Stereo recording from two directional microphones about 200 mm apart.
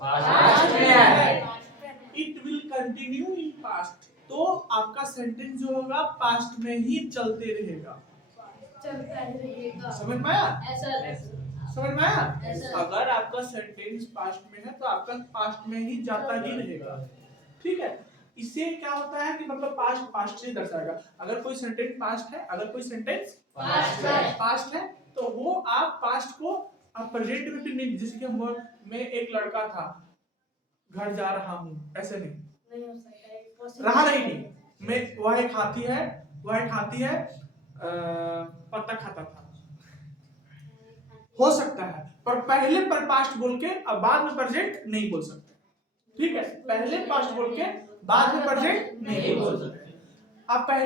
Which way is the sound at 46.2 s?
25° right (ahead or behind).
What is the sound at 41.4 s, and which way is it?
A woman's voice, 15° right (ahead or behind).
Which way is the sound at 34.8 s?
20° right (ahead or behind).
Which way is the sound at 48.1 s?
15° right (ahead or behind).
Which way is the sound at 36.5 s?
10° right (ahead or behind).